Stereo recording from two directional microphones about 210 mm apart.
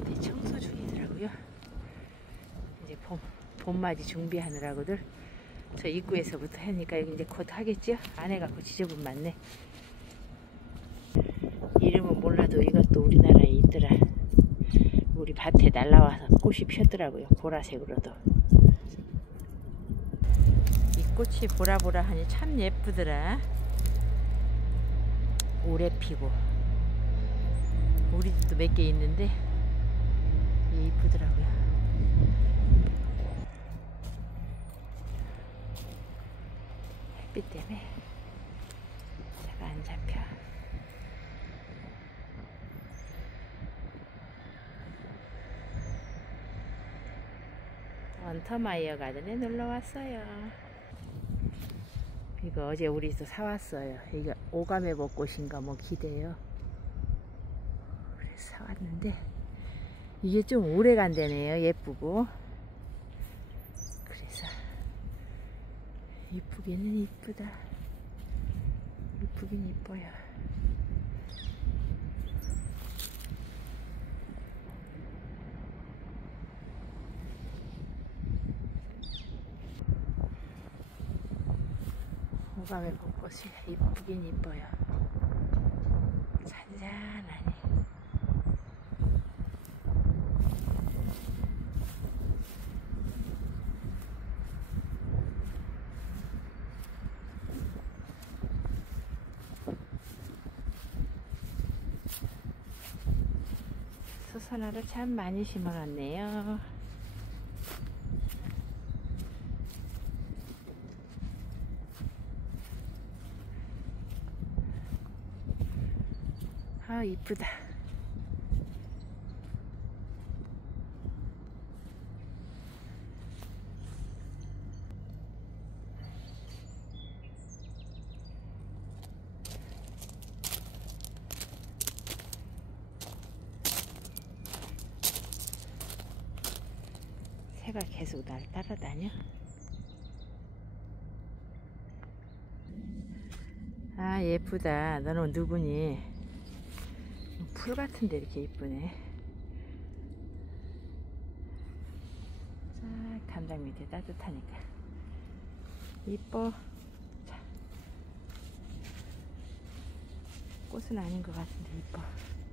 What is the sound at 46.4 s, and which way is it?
Vehicle, 55° left (ahead or behind).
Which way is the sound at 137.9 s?
Centre (ahead or behind).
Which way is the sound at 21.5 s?
5° left (ahead or behind).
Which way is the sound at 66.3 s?
20° left (ahead or behind).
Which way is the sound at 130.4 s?
Centre (ahead or behind).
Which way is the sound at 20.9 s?
5° left (ahead or behind).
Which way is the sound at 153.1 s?
5° left (ahead or behind).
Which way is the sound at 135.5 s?
10° right (ahead or behind).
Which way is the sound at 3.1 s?
5° left (ahead or behind).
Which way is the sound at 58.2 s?
15° left (ahead or behind).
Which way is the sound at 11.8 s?
5° left (ahead or behind).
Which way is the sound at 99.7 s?
Centre (ahead or behind).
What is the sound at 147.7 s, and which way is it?
Speech, 10° left (ahead or behind).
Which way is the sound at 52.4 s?
10° left (ahead or behind).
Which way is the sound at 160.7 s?
Centre (ahead or behind).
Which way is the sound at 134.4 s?
5° right (ahead or behind).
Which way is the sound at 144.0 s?
Centre (ahead or behind).